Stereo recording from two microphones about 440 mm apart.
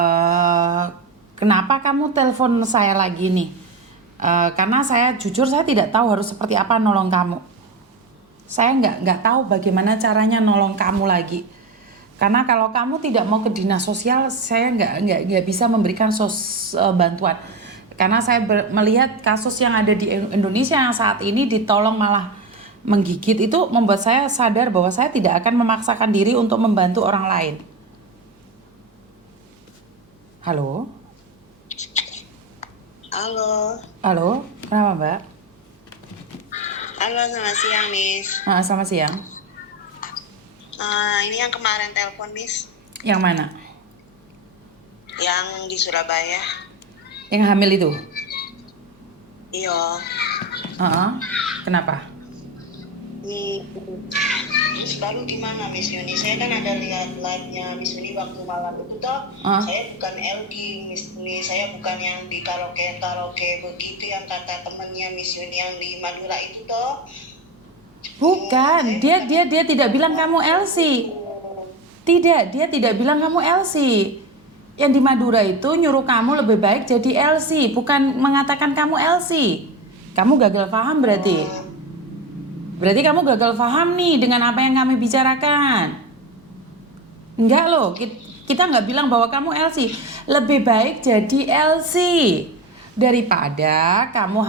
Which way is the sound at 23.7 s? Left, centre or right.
Centre.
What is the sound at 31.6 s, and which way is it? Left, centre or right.
Whispering, centre.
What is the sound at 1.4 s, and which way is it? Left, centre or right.
A woman's voice, centre.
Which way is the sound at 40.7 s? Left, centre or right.
Left.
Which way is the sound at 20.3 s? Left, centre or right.
Centre.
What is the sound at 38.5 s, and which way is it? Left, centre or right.
A woman's voice, right.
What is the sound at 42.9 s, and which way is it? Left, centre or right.
Speech, right.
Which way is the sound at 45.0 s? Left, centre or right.
Left.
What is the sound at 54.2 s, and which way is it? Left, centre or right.
Child singing, centre.